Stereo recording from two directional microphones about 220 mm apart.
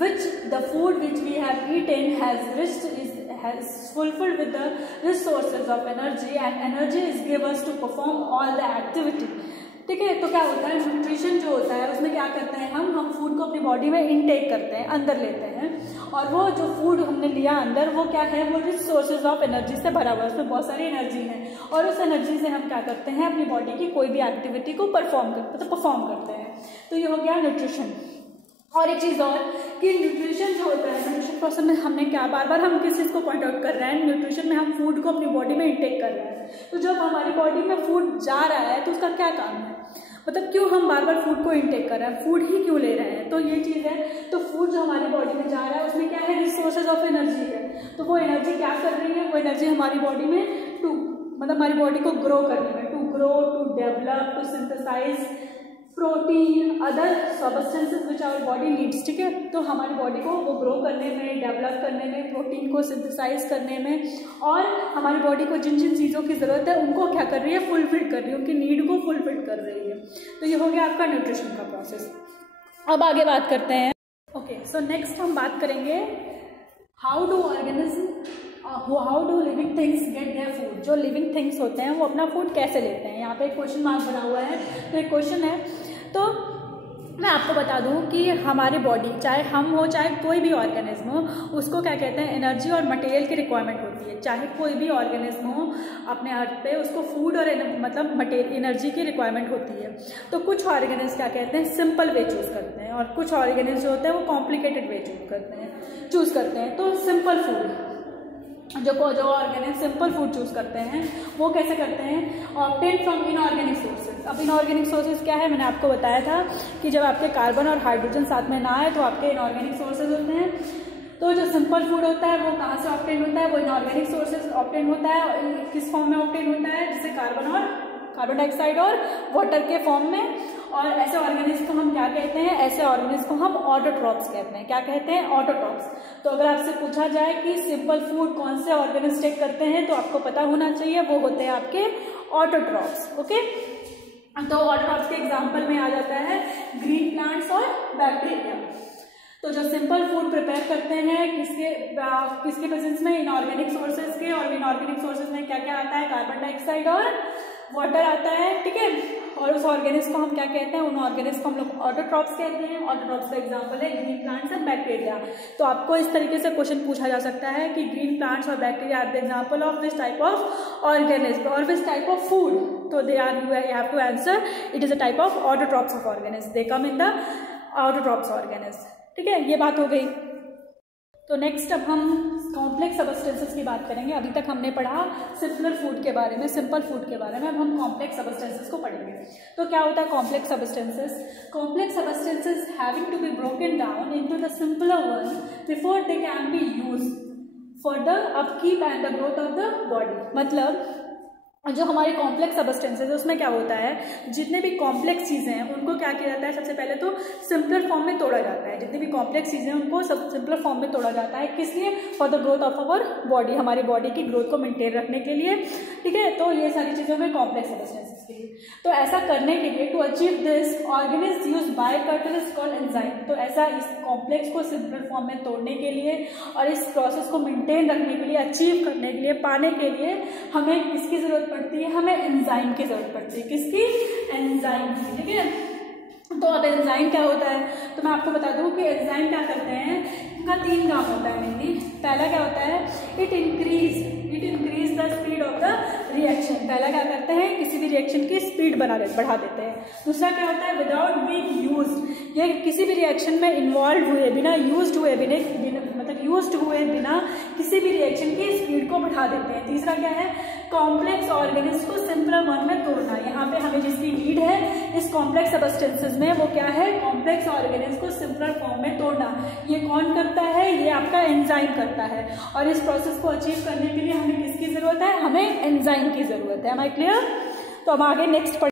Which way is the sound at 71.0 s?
5° left (ahead or behind).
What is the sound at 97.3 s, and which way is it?
A woman's voice, centre (ahead or behind).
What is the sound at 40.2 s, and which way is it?
A woman's voice, 5° right (ahead or behind).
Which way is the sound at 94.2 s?
5° left (ahead or behind).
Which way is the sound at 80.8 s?
15° left (ahead or behind).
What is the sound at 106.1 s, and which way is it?
A woman's voice, centre (ahead or behind).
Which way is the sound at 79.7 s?
Centre (ahead or behind).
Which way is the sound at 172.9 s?
10° left (ahead or behind).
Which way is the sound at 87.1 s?
10° left (ahead or behind).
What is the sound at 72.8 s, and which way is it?
A woman's voice, centre (ahead or behind).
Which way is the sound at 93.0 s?
Centre (ahead or behind).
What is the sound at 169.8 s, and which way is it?
A woman's voice, centre (ahead or behind).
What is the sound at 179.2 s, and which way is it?
A woman's voice, 10° left (ahead or behind).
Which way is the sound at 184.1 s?
15° left (ahead or behind).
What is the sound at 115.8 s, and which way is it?
A woman's voice, 15° left (ahead or behind).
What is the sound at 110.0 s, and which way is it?
A woman's voice, 5° left (ahead or behind).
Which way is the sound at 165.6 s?
10° left (ahead or behind).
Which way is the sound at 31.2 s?
Centre (ahead or behind).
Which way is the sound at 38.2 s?
Centre (ahead or behind).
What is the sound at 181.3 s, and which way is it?
A woman's voice, 5° left (ahead or behind).